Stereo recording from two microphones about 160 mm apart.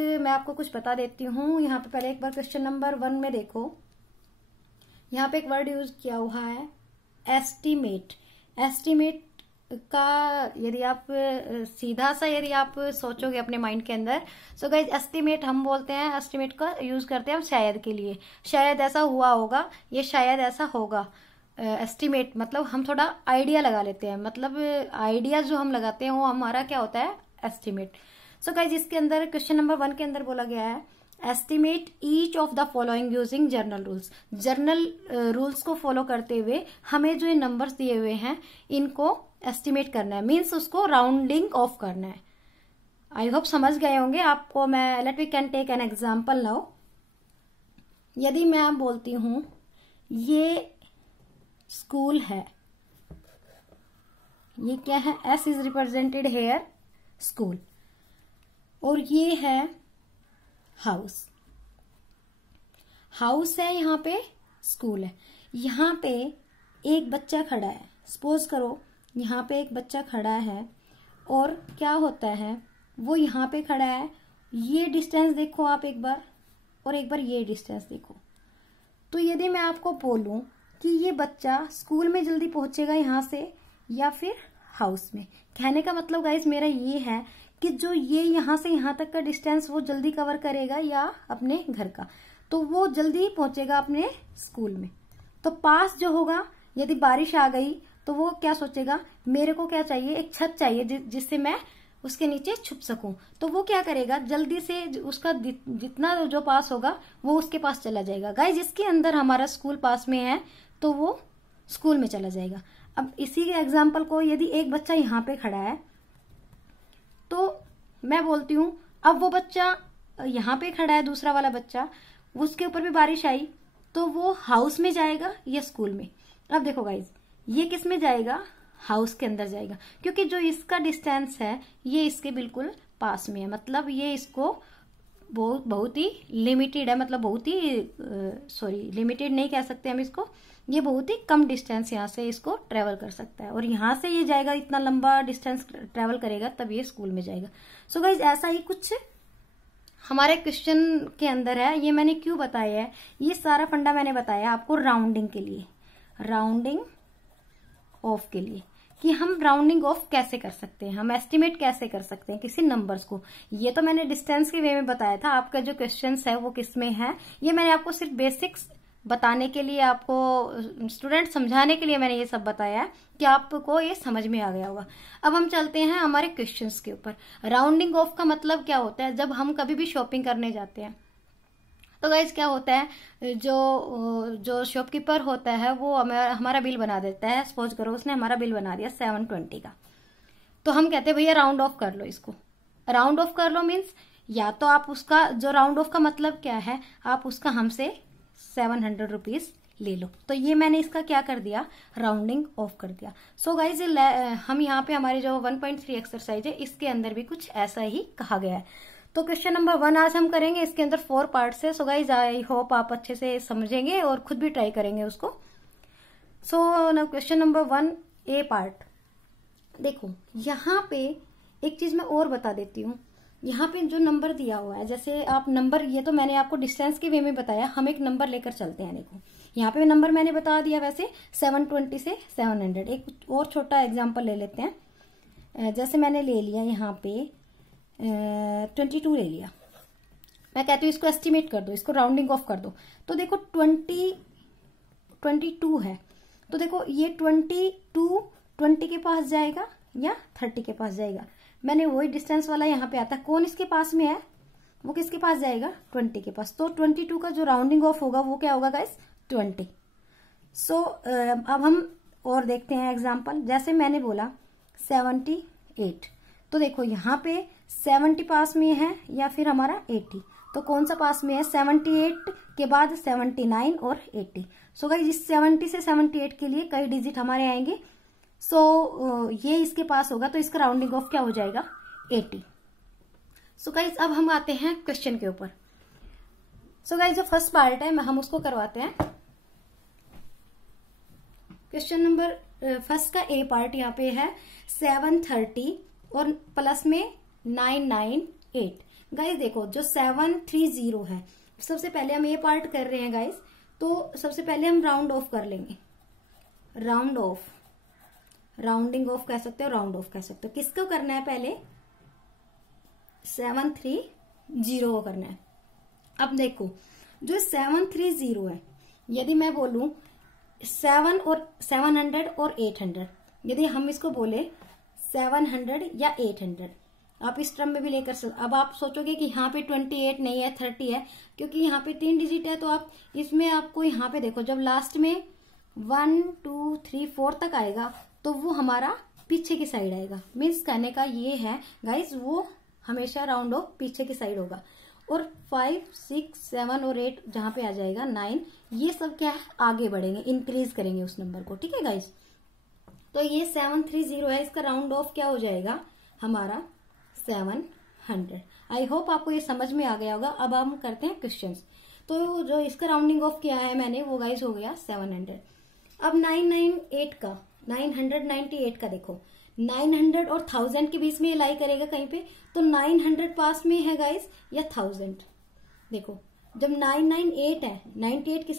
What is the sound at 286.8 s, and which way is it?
A woman's voice, 15° left (ahead or behind).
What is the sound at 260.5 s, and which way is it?
A woman's voice, 20° left (ahead or behind).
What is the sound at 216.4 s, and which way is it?
A woman's voice, 10° left (ahead or behind).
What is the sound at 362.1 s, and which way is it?
A woman's voice, 45° left (ahead or behind).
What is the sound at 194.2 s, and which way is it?
A woman's voice, centre (ahead or behind).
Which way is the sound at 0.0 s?
25° left (ahead or behind).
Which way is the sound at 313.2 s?
50° left (ahead or behind).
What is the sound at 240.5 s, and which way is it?
Speech, 25° left (ahead or behind).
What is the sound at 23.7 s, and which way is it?
A woman's voice, centre (ahead or behind).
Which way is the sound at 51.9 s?
35° left (ahead or behind).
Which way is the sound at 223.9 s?
45° left (ahead or behind).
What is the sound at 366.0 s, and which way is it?
A woman's voice, 55° left (ahead or behind).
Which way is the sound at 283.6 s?
15° left (ahead or behind).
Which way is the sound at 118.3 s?
5° left (ahead or behind).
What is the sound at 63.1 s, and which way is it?
A woman's voice, 30° left (ahead or behind).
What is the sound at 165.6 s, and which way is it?
Speech, 10° left (ahead or behind).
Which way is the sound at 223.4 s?
30° left (ahead or behind).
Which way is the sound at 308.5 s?
55° left (ahead or behind).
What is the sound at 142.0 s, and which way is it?
A woman's voice, centre (ahead or behind).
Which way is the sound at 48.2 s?
40° left (ahead or behind).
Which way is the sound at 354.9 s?
35° left (ahead or behind).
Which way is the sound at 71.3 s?
35° left (ahead or behind).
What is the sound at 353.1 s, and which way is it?
A woman's voice, 40° left (ahead or behind).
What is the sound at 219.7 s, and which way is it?
A woman's voice, 30° left (ahead or behind).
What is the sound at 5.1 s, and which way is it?
A woman's voice, 20° left (ahead or behind).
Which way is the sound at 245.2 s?
25° left (ahead or behind).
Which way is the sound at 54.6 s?
30° left (ahead or behind).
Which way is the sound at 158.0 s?
10° left (ahead or behind).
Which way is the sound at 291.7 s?
75° left (ahead or behind).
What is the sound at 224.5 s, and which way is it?
A woman's voice, 30° left (ahead or behind).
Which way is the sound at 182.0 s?
10° right (ahead or behind).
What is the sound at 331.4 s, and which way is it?
A woman's voice, 40° left (ahead or behind).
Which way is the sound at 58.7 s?
35° left (ahead or behind).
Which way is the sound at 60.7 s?
35° left (ahead or behind).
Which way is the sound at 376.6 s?
40° left (ahead or behind).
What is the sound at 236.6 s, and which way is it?
Speech, 30° left (ahead or behind).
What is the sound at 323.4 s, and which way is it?
A woman's voice, 40° left (ahead or behind).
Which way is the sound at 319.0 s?
30° left (ahead or behind).